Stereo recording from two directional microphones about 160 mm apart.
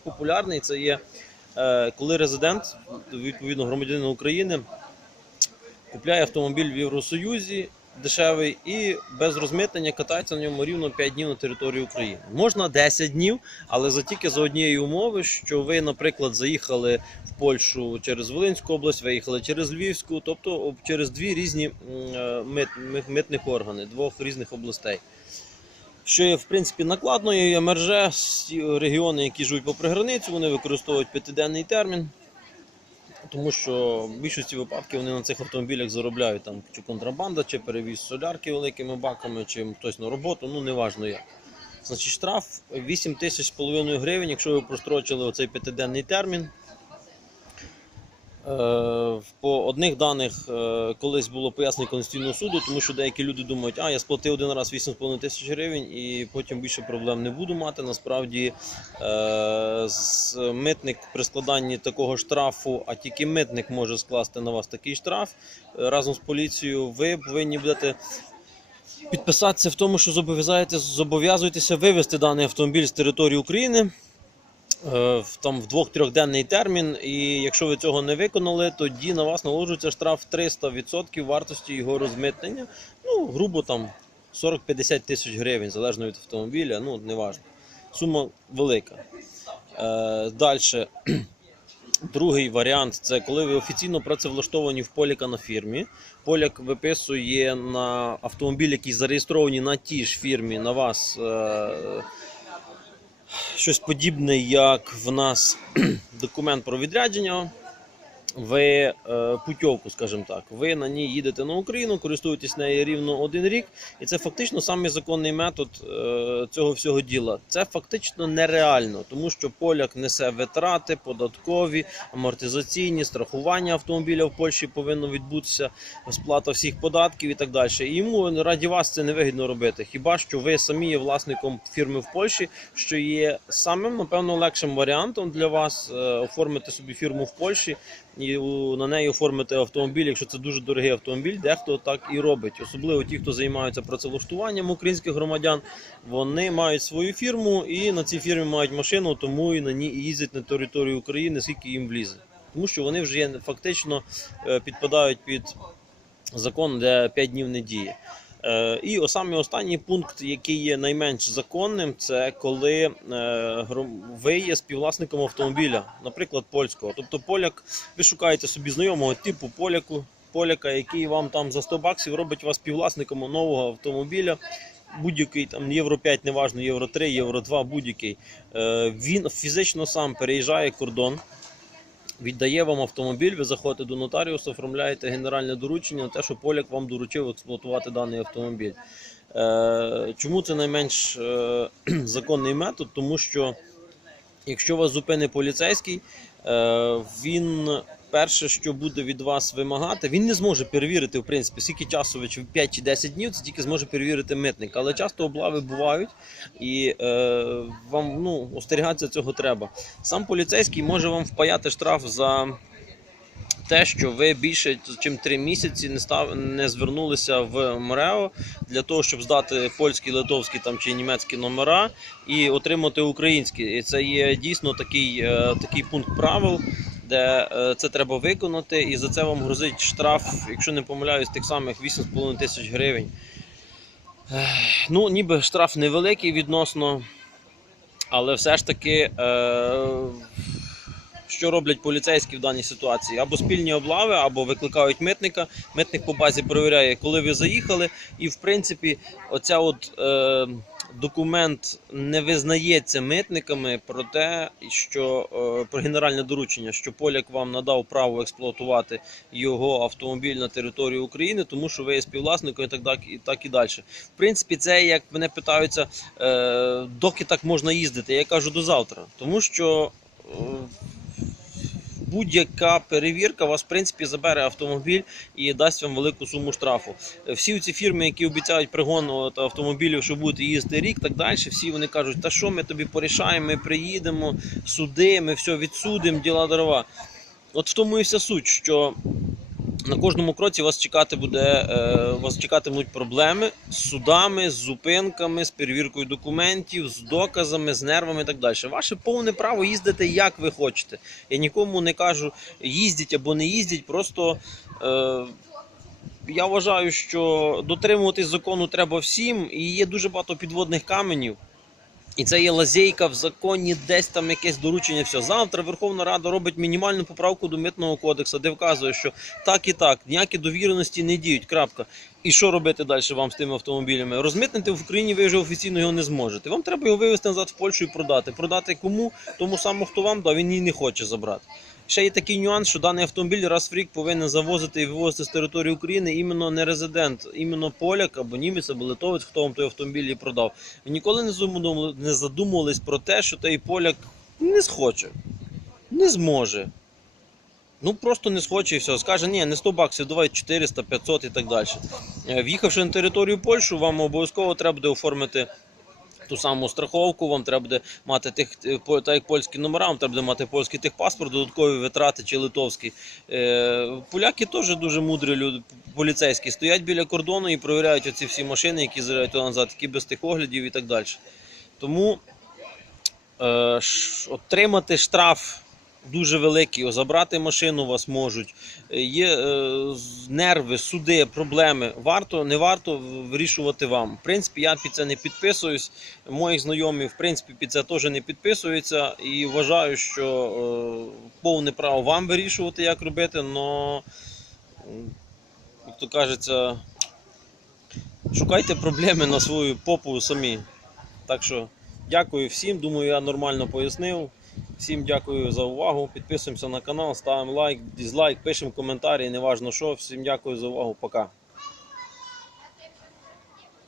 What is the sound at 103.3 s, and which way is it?
Speech, 10° right (ahead or behind).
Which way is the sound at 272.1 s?
5° right (ahead or behind).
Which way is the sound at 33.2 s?
5° right (ahead or behind).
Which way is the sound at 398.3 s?
Centre (ahead or behind).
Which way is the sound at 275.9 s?
10° right (ahead or behind).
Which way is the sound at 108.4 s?
5° right (ahead or behind).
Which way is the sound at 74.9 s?
5° right (ahead or behind).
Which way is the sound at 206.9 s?
10° right (ahead or behind).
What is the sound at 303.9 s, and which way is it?
Speech, 5° right (ahead or behind).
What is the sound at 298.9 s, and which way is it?
Speech, 5° right (ahead or behind).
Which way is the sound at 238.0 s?
5° right (ahead or behind).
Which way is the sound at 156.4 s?
5° right (ahead or behind).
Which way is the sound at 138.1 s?
5° right (ahead or behind).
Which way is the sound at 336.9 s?
5° right (ahead or behind).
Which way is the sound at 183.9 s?
5° right (ahead or behind).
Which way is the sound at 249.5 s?
5° right (ahead or behind).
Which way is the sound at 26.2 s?
10° right (ahead or behind).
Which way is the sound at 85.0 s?
5° right (ahead or behind).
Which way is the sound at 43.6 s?
5° right (ahead or behind).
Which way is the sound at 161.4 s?
10° right (ahead or behind).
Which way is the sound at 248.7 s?
15° right (ahead or behind).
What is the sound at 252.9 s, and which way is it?
Speech, 5° right (ahead or behind).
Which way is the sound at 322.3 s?
Centre (ahead or behind).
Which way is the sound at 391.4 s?
5° right (ahead or behind).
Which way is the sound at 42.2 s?
10° right (ahead or behind).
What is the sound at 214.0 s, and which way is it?
Speech, 5° right (ahead or behind).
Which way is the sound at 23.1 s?
5° right (ahead or behind).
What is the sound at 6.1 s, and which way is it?
Speech, 5° right (ahead or behind).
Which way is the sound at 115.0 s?
5° right (ahead or behind).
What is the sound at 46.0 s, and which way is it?
Speech, 5° right (ahead or behind).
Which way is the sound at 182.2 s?
5° right (ahead or behind).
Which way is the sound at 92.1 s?
10° right (ahead or behind).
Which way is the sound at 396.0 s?
Centre (ahead or behind).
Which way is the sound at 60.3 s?
5° right (ahead or behind).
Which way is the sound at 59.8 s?
25° left (ahead or behind).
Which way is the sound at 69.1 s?
5° right (ahead or behind).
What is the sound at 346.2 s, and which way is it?
Speech, 10° right (ahead or behind).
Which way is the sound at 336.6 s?
15° right (ahead or behind).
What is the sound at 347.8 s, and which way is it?
Speech, centre (ahead or behind).